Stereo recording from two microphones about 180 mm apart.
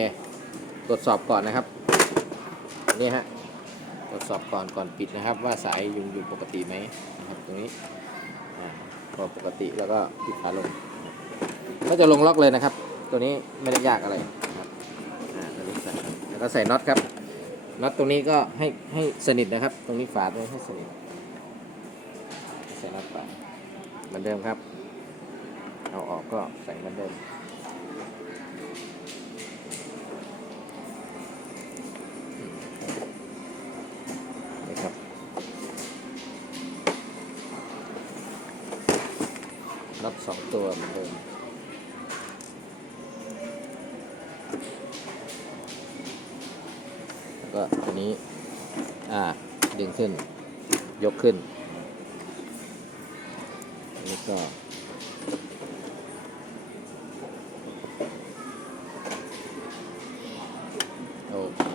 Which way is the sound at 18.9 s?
25° right (ahead or behind).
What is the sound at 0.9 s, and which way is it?
Speech, 25° right (ahead or behind).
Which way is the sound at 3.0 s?
25° right (ahead or behind).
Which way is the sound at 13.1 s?
20° right (ahead or behind).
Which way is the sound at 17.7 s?
40° right (ahead or behind).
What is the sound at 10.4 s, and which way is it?
Speech, 35° right (ahead or behind).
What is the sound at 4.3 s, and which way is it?
Speech, 25° right (ahead or behind).